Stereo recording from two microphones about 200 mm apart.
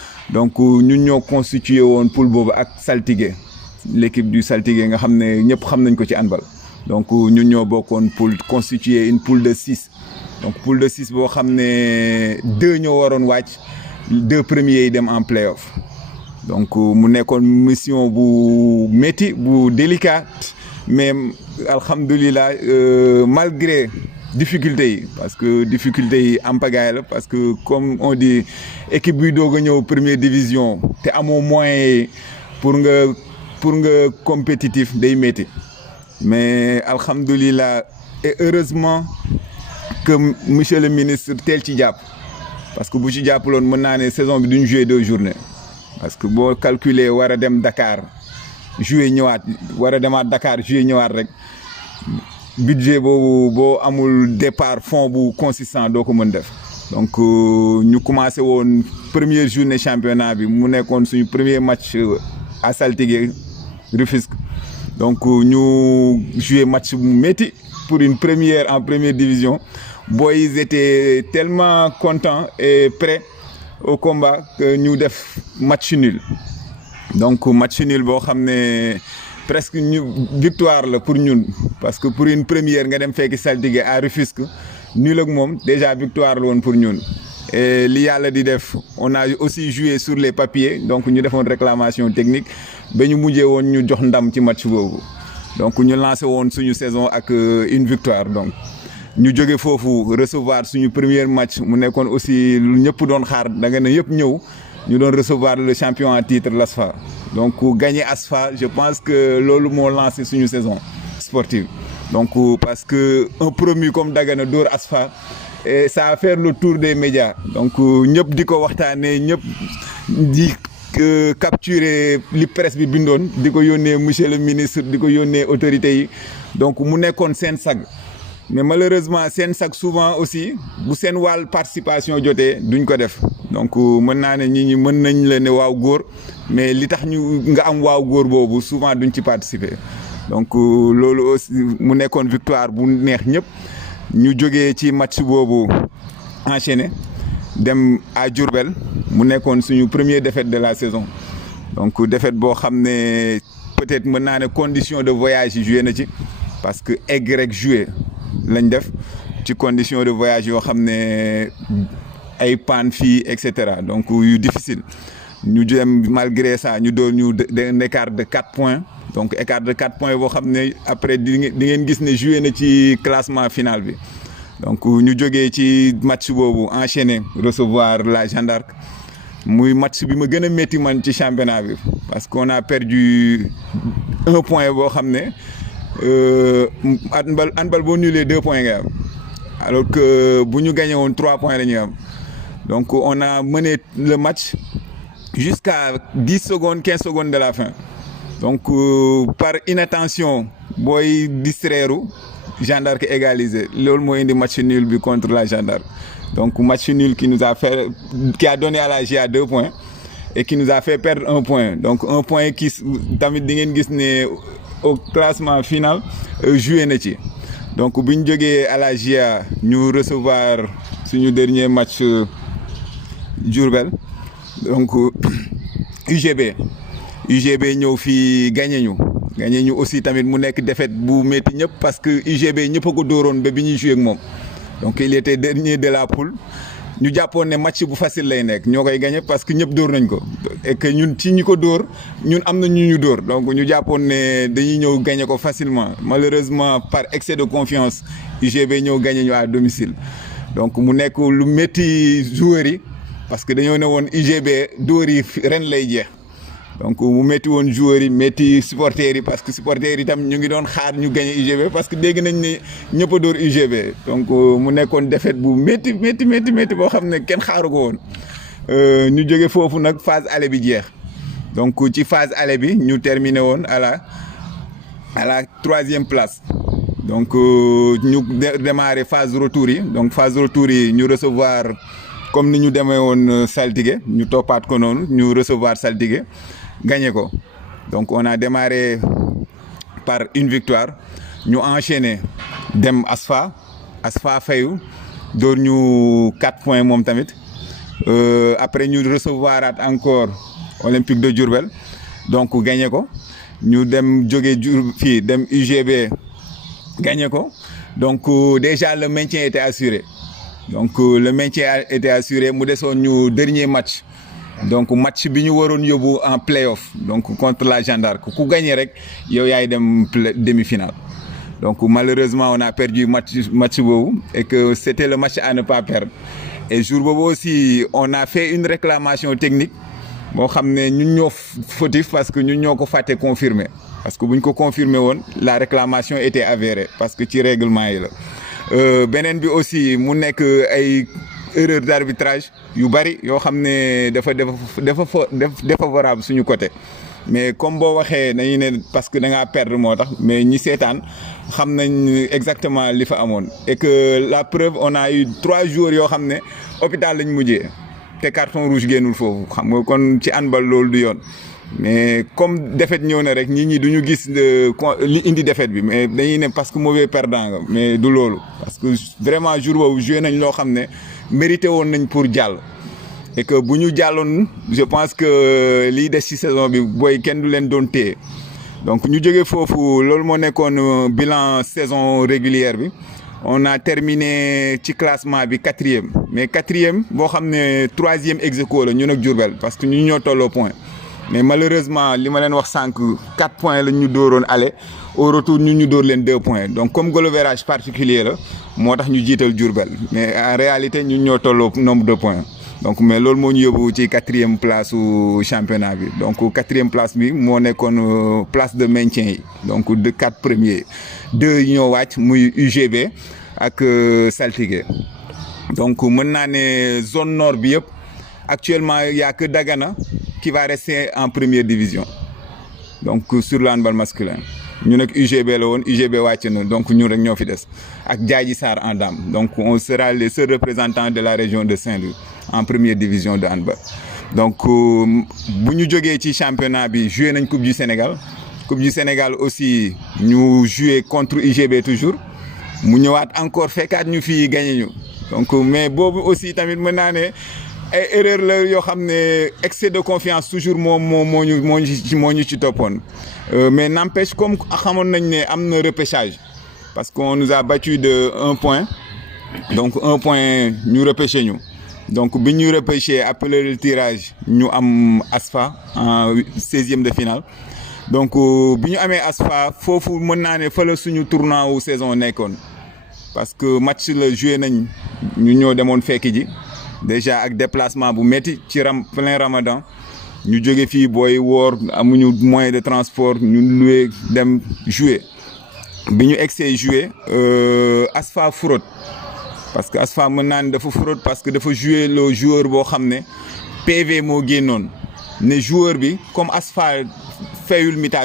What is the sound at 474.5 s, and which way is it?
Speech, 45° left (ahead or behind).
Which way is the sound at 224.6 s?
50° left (ahead or behind).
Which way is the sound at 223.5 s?
45° left (ahead or behind).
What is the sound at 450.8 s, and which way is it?
Speech, 50° left (ahead or behind).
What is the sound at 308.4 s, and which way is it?
A man's voice, 50° left (ahead or behind).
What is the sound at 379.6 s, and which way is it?
A man's voice, 50° left (ahead or behind).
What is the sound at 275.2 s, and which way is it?
A man's voice, 45° left (ahead or behind).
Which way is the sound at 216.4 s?
50° left (ahead or behind).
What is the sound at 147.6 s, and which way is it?
Speech, 50° left (ahead or behind).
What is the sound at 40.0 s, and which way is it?
Speech, 45° left (ahead or behind).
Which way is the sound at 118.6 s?
50° left (ahead or behind).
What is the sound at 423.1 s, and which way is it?
Speech, 50° left (ahead or behind).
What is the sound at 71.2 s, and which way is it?
A man's voice, 45° left (ahead or behind).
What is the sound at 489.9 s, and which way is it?
Speech, 50° left (ahead or behind).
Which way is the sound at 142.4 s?
50° left (ahead or behind).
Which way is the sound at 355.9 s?
40° left (ahead or behind).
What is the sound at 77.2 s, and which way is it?
A man's voice, 45° left (ahead or behind).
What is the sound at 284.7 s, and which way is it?
A man's voice, 45° left (ahead or behind).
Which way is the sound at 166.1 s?
50° left (ahead or behind).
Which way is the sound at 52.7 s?
40° left (ahead or behind).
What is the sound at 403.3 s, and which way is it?
Speech, 45° left (ahead or behind).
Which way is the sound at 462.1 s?
45° left (ahead or behind).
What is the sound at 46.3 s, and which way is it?
Speech, 45° left (ahead or behind).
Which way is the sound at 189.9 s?
50° left (ahead or behind).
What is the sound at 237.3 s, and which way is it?
A man's voice, 50° left (ahead or behind).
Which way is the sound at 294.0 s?
50° left (ahead or behind).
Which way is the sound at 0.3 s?
45° left (ahead or behind).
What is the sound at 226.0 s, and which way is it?
Speech, 45° left (ahead or behind).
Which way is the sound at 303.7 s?
55° left (ahead or behind).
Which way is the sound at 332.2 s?
60° left (ahead or behind).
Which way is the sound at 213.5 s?
45° left (ahead or behind).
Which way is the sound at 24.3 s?
45° left (ahead or behind).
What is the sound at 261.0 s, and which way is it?
Speech, 45° left (ahead or behind).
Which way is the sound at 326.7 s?
60° left (ahead or behind).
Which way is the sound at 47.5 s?
45° left (ahead or behind).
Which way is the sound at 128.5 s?
45° left (ahead or behind).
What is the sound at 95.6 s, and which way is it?
Speech, 50° left (ahead or behind).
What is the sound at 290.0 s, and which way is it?
A man's voice, 45° left (ahead or behind).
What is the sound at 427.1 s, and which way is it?
Speech, 50° left (ahead or behind).